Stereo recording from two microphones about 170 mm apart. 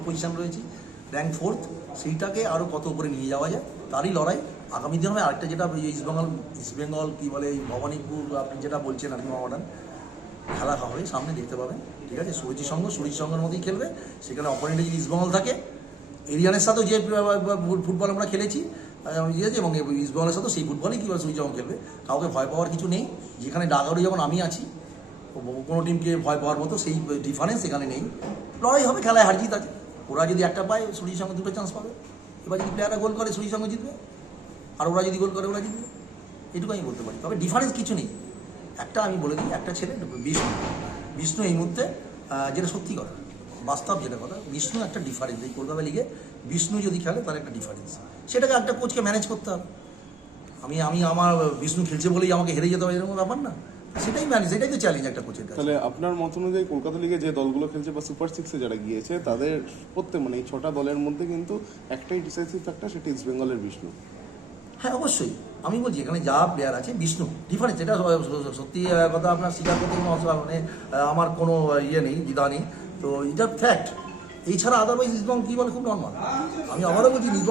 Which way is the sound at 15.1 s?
5° left (ahead or behind).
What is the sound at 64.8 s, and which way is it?
A man's voice, 10° left (ahead or behind).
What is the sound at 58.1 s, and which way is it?
Speech, 40° right (ahead or behind).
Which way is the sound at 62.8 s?
35° right (ahead or behind).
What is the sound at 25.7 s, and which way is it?
A man's voice, 10° left (ahead or behind).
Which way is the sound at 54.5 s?
Centre (ahead or behind).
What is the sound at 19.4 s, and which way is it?
A man's voice, 10° left (ahead or behind).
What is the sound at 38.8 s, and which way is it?
Speech, 5° left (ahead or behind).